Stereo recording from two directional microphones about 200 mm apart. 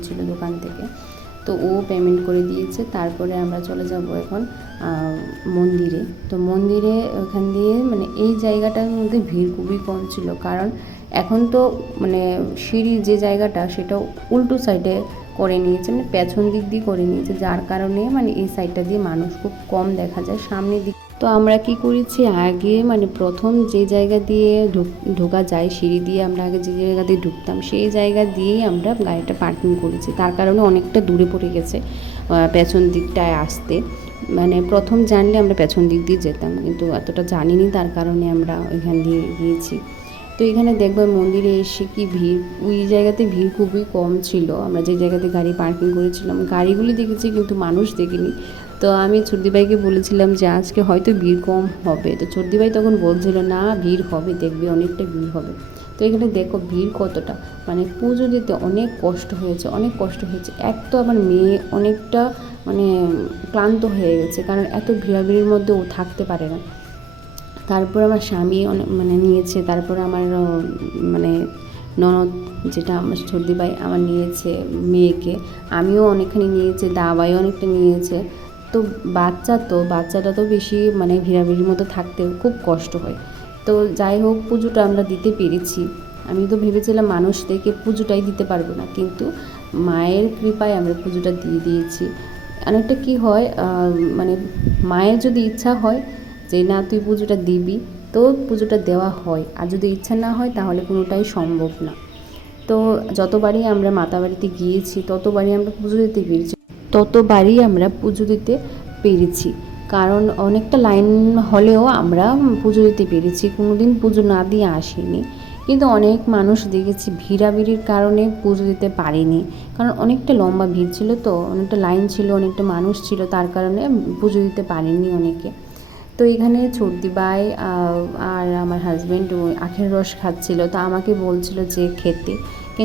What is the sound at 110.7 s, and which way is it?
A woman's voice, 30° right (ahead or behind).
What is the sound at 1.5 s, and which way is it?
Speech, 15° right (ahead or behind).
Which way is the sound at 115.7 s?
20° right (ahead or behind).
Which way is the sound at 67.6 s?
25° right (ahead or behind).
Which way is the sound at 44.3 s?
20° right (ahead or behind).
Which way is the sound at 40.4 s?
30° right (ahead or behind).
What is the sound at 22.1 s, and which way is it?
A woman's voice, 30° right (ahead or behind).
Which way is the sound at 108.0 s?
20° right (ahead or behind).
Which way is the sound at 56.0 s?
25° right (ahead or behind).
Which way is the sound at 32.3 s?
35° right (ahead or behind).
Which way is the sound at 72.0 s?
35° right (ahead or behind).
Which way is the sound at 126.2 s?
15° right (ahead or behind).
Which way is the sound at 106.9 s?
30° right (ahead or behind).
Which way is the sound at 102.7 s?
10° right (ahead or behind).